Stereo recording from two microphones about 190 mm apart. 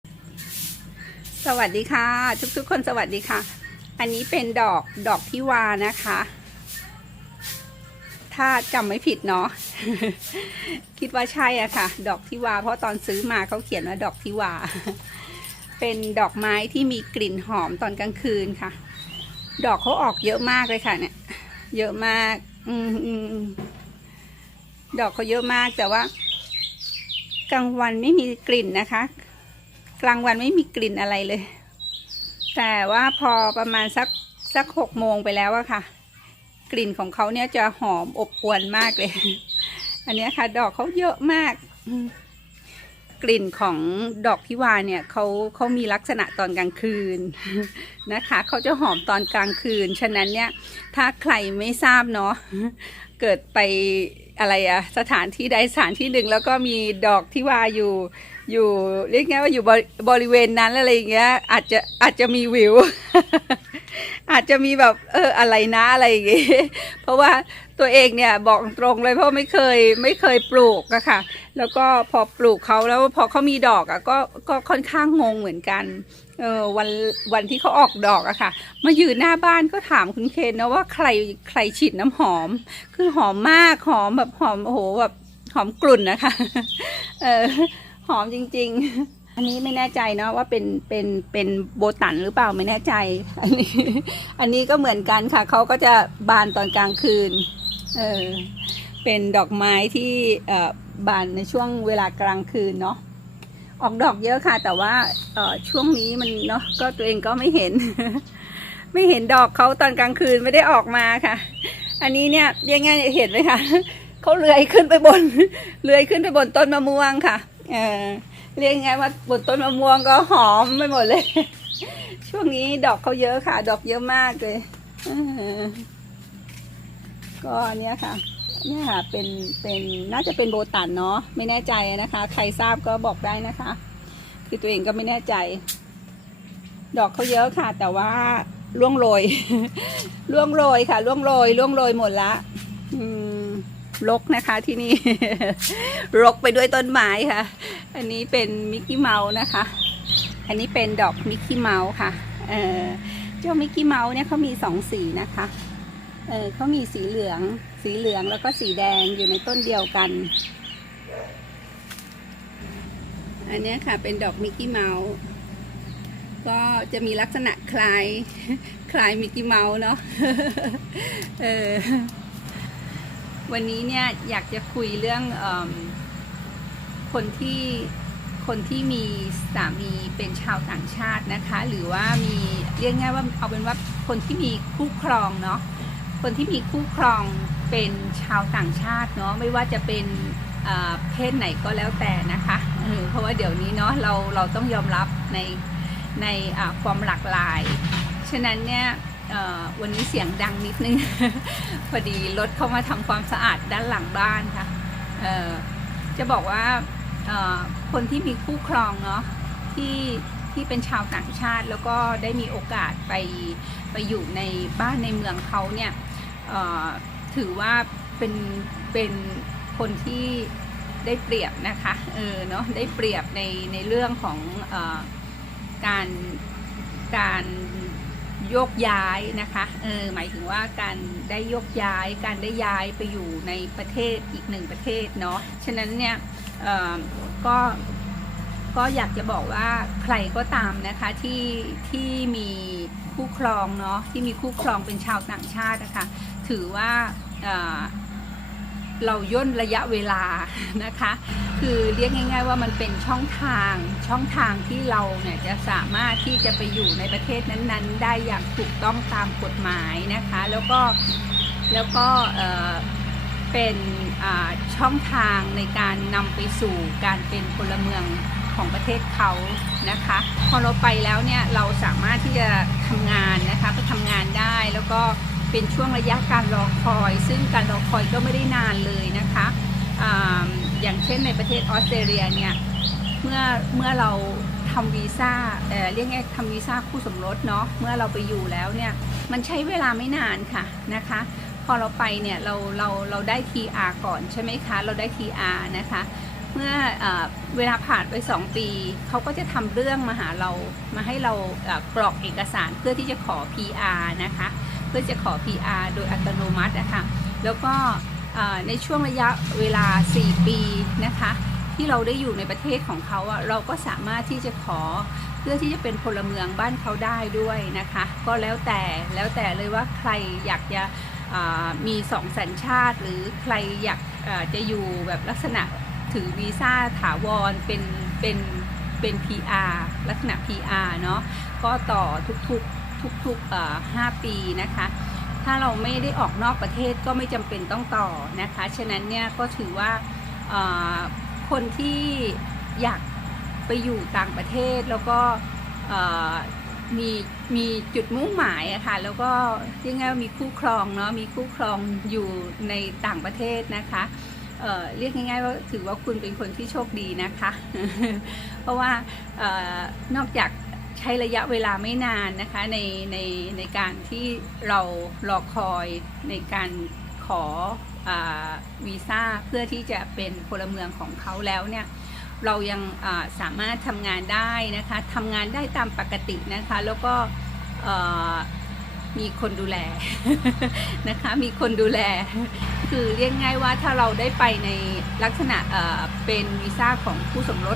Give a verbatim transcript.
สวัสดีค่ะทุกๆคนสวัสดีค่ะอันนี้เป็นดอกดอกพิวานะคะถ้าจำไม่ผิดเนาะ คิดว่าใช่อะค่ะดอกพิวาเพราะตอนซื้อมาเขาเขียนว่าดอกพิวา เป็นดอกไม้ที่มีกลิ่นหอมตอนกลางคืนค่ะดอกเขาออกเยอะมากเลยค่ะเนี่ยเยอะมากอืมดอกเขาเยอะมากแต่ว่ากลางวันไม่มีกลิ่นนะคะกลางวันไม่มีกลิ่นอะไรเลยแต่ว่าพอประมาณสักสักหกโมงไปแล้วอะค่ะกลิ่นของเขาเนี่ยจะหอมอบอวลมากเลยอันนี้ค่ะดอกเขาเยอะมากกลิ่นของดอกพิวาเนี่ยเขาเขามีลักษณะตอนกลางคืนนะคะเขาจะหอมตอนกลางคืนฉะนั้นเนี่ยถ้าใครไม่ทราบเนาะเกิดไปอะไรอะสถานที่ใดสถานที่หนึ่งแล้วก็มีดอกพิวาอยู่อยู่เรียกง่ายว่าอยู่บริเวณนั้นอะไรอย่างเงี้ยอาจจะอาจจะมีวิว อาจจะมีแบบเอออะไรนะอะไรอย่างเงี้ยเพราะว่าตัวเองเนี่ยบอกตรงเลยเพราะไม่เคยไม่เคยปลูกอะค่ะแล้วก็พอปลูกเขาแล้วพอเขามีดอกอะก็ก็ค่อนข้างงงเหมือนกันเออวันวันที่เขาออกดอกอะค่ะมายืนหน้าบ้านก็ถามคุณเคนนะว่าใครใครฉีดน้ำหอมคือหอมมากหอมแบบหอมโอ้โหแบบหอมกลุ่นนะคะเออหอมจริงๆอันนี้ไม่แน่ใจเนาะว่าเป็นเป็นเป็นโบตันหรือเปล่าไม่แน่ใจอันนี้อันนี้ก็เหมือนกันค่ะเขาก็จะบานตอนกลางคืนเออเป็นดอกไม้ที่เอ่อบานในช่วงเวลากลางคืนเนาะออกดอกเยอะค่ะแต่ว่าเอ่อช่วงนี้มันเนาะก็ตัวเองก็ไม่เห็น ไม่เห็นดอกเขาตอนกลางคืนไม่ได้ออกมาค่ะอันนี้เนี่ยยังไงเห็นไหมคะเขาเลื้อยขึ้นไปบนเลื้อยขึ้นไปบนต้นมะม่วงค่ะเออเรียกไงว่าบนต้นมะม่วงก็หอมไปหมดเลยช่วงนี้ดอกเขาเยอะค่ะดอกเยอะมากเลยก็เนี้ยค่ะเนี่ยค่ะเป็นเป็นน่าจะเป็นโบตันเนาะไม่แน่ใจนะคะใครทราบก็บอกได้นะคะคือตัวเองก็ไม่แน่ใจดอกเขาเยอะค่ะแต่ว่าร่วงโรยร่วงโรยค่ะร่วงโรยร่วงโรยหมดละอืมรกนะคะที่นี่ รกไปด้วยต้นไม้ค่ะอันนี้เป็นมิกกี้เมาส์นะคะอันนี้เป็นดอกมิกกี้เมาส์ค่ะเออเจ้ามิกกี้เมาส์เนี่ยเขามีสองสีนะคะเออเขามีสีเหลืองสีเหลืองแล้วก็สีแดงอยู่ในต้นเดียวกันอันนี้ค่ะเป็นดอกมิกกี้เมาส์ก็จะมีลักษณะคล้ายคล้ายมิกกี้เมาส์เนาะ เออวันนี้เนี่ยอยากจะคุยเรื่องเอ่อคนที่คนที่มีสามีเป็นชาวต่างชาตินะคะหรือว่ามีเรียกง่ายว่าเอาเป็นว่าคนที่มีคู่ครองเนาะคนที่มีคู่ครองเป็นชาวต่างชาติเนาะไม่ว่าจะเป็นเพศไหนก็แล้วแต่นะคะเออเพราะว่าเดี๋ยวนี้เนาะเราเราต้องยอมรับในในความหลากหลายฉะนั้นเนี่ยวันนี้เสียงดังนิดนึง พอดีรถเข้ามาทำความสะอาดด้านหลังบ้านค่ะจะบอกว่าคนที่มีคู่ครองเนาะที่ที่เป็นชาวต่างชาติแล้วก็ได้มีโอกาสไป ไปอยู่ในบ้านในเมืองเขาเนี่ยถือว่าเป็นเป็นคนที่ได้เปรียบนะคะเออเนาะได้เปรียบในในเรื่องของเอ่อการการโยกย้ายนะคะเออหมายถึงว่าการได้โยกย้ายการได้ย้ายไปอยู่ในประเทศอีกหนึ่งประเทศเนาะฉะนั้นเนี่ยเอ่อก็ก็อยากจะบอกว่าใครก็ตามนะคะที่ที่มีคู่ครองเนาะที่มีคู่ครองเป็นชาวต่างชาตินะคะถือว่าเอ่อเราย่นระยะเวลานะคะคือเรียกง่ายๆว่ามันเป็นช่องทางช่องทางที่เราเนี่ยจะสามารถที่จะไปอยู่ในประเทศนั้นๆได้อย่างถูกต้องตามกฎหมายนะคะแล้วก็แล้วก็เอ่อเป็นช่องทางในการนำไปสู่การเป็นพลเมืองของประเทศเขานะคะพอเราไปแล้วเนี่ยเราสามารถที่จะทำงานนะคะไปทำงานได้แล้วก็เป็นช่วงระยะการรอคอยซึ่งการรอคอยก็ไม่ได้นานเลยนะคะ อ, อย่างเช่นในประเทศออสเตรเลียเนี่ยเมื่อเมื่อเราทำวีซ่าเอ่อเรียกง่ายทำวีซ่าคู่สมรสเนาะเมื่อเราไปอยู่แล้วเนี่ยมันใช้เวลาไม่นานค่ะนะคะพอเราไปเนี่ยเราเราเราได้ ที อาร์ ก่อนใช่ไหมคะเราได้ ที อาร์ นะคะเมื่อเอ่อเวลาผ่านไปสองปีเขาก็จะทำเรื่องมาหาเรามาให้เรากรอกเอกสารเพื่อที่จะขอ พี อาร์ นะคะเพื่อจะขอ พี อาร์ โดยอัตโนมัตินะคะแล้วก็ในช่วงระยะเวลาสี่ปีนะคะที่เราได้อยู่ในประเทศของเขาอ่ะเราก็สามารถที่จะขอเพื่อที่จะเป็นพลเมืองบ้านเขาได้ด้วยนะคะก็แล้วแต่แล้วแต่เลยว่าใครอยากจะมีสองสัญชาติหรือใครอยากจะอยู่แบบลักษณะถือวีซ่าถาวรเป็นเป็นเป็น พี อาร์ ลักษณะ พี อาร์ เนาะก็ต่อทุกๆทุกๆห้าปีนะคะถ้าเราไม่ได้ออกนอกประเทศก็ไม่จำเป็นต้องต่อนะคะฉะนั้นเนี่ยก็ถือว่าคนที่อยากไปอยู่ต่างประเทศแล้วก็มีมีจุดมุ่งหมายอะค่ะแล้วก็ยังไงมีคู่ครองเนาะมีคู่ครองอยู่ในต่างประเทศนะคะเอ่อเรียกง่ายๆว่าถือว่าคุณเป็นคนที่โชคดีนะคะ เพราะว่าเอ่อนอกจากใช้ระยะเวลาไม่นานนะคะในในในการที่เรารอคอยในการขอวีซ่าเพื่อที่จะเป็นพลเมืองของเขาแล้วเนี่ยเรายังสามารถทำงานได้นะคะทำงานได้ตามปกตินะคะแล้วก็มีคนดูแล นะคะมีคนดูแลคือเรียกง่ายว่าถ้าเราได้ไปในลักษณะเป็นวีซ่าของคู่สมรส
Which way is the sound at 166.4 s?
40° right (ahead or behind).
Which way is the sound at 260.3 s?
Centre (ahead or behind).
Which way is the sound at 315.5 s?
Centre (ahead or behind).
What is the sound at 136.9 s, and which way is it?
Speech, 25° left (ahead or behind).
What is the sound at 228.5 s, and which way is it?
A woman's voice, centre (ahead or behind).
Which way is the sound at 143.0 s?
25° left (ahead or behind).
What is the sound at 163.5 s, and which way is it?
Speech, 40° right (ahead or behind).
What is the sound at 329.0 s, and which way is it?
Speech, centre (ahead or behind).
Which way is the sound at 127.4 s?
15° left (ahead or behind).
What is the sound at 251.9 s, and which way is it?
Speech, centre (ahead or behind).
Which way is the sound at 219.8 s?
Centre (ahead or behind).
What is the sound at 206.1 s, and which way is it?
Speech, 5° left (ahead or behind).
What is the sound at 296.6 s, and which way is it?
Speech, 5° left (ahead or behind).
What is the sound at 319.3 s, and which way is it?
Speech, centre (ahead or behind).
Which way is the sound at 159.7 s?
25° right (ahead or behind).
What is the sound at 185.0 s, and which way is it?
Speech, 5° left (ahead or behind).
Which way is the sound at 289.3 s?
5° left (ahead or behind).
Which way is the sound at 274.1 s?
5° left (ahead or behind).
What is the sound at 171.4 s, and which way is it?
Speech, 60° right (ahead or behind).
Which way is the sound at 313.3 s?
Centre (ahead or behind).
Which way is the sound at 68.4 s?
5° left (ahead or behind).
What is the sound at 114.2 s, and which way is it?
A woman's voice, 10° right (ahead or behind).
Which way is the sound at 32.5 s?
5° left (ahead or behind).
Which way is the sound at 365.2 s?
5° left (ahead or behind).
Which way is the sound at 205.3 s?
Centre (ahead or behind).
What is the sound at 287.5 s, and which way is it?
A woman's voice, 5° left (ahead or behind).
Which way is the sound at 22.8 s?
Centre (ahead or behind).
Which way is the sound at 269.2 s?
Centre (ahead or behind).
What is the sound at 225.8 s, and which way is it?
Speech, 5° left (ahead or behind).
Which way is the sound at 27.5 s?
5° left (ahead or behind).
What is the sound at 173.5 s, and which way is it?
Speech, 5° left (ahead or behind).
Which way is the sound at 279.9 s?
5° left (ahead or behind).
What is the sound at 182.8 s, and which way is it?
Speech, centre (ahead or behind).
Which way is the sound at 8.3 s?
Centre (ahead or behind).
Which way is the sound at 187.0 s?
5° left (ahead or behind).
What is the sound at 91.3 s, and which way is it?
A woman's voice, 5° left (ahead or behind).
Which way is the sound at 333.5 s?
5° left (ahead or behind).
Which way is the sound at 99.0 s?
35° right (ahead or behind).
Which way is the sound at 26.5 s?
15° left (ahead or behind).